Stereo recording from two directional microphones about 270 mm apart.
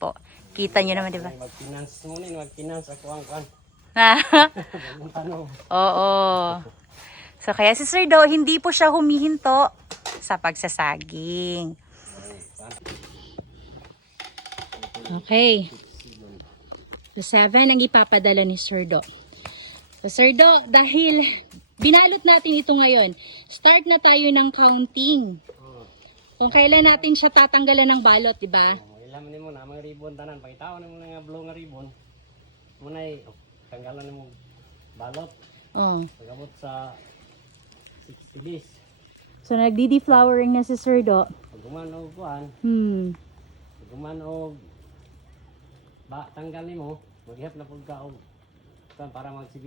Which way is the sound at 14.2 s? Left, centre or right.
Right.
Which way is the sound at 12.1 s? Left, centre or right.
Centre.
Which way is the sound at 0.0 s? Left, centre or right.
Centre.